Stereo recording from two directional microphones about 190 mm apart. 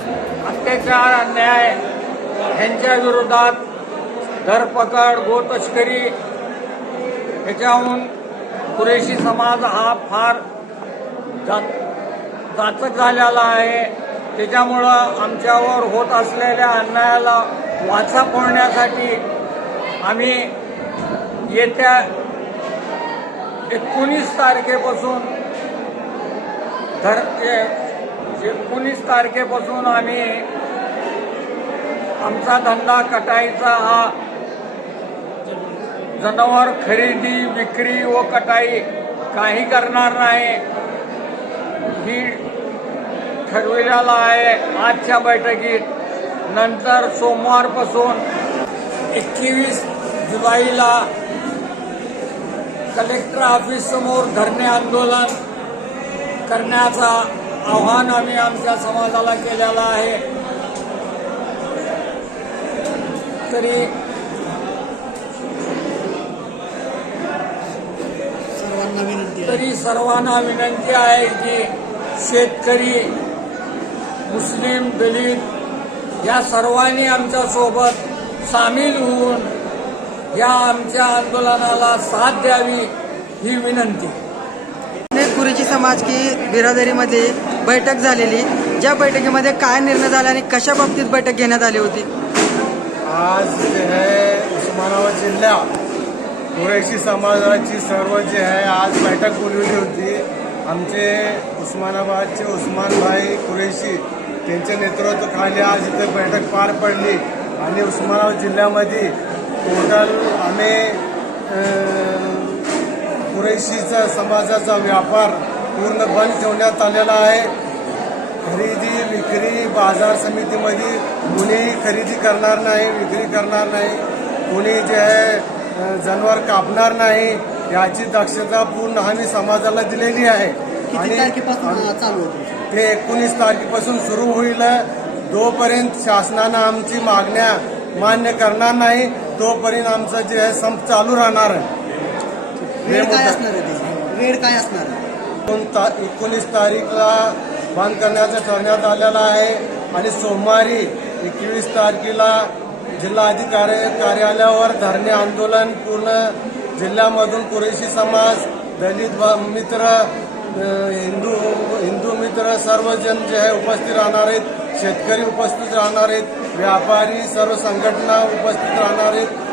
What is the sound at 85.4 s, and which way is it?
A man's voice, 5° right (ahead or behind).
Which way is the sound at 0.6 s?
5° left (ahead or behind).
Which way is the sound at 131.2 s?
45° left (ahead or behind).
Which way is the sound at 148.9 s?
10° left (ahead or behind).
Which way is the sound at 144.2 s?
55° left (ahead or behind).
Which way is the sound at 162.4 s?
10° left (ahead or behind).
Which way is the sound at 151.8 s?
10° left (ahead or behind).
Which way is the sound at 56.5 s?
10° left (ahead or behind).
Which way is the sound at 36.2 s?
10° left (ahead or behind).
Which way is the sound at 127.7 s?
10° left (ahead or behind).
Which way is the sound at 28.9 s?
10° left (ahead or behind).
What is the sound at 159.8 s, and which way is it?
Speech, 10° left (ahead or behind).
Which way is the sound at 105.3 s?
15° left (ahead or behind).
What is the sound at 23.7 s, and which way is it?
A man's voice, 10° left (ahead or behind).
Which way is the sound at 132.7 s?
10° left (ahead or behind).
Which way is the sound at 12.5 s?
10° left (ahead or behind).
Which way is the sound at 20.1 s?
15° left (ahead or behind).